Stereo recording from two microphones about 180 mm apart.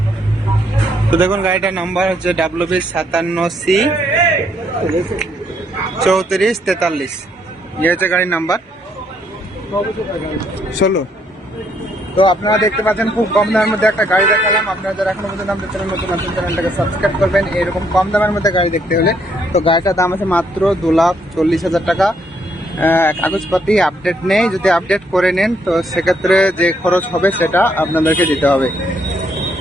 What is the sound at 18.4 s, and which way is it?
Speech, 25° left (ahead or behind).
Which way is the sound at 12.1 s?
25° left (ahead or behind).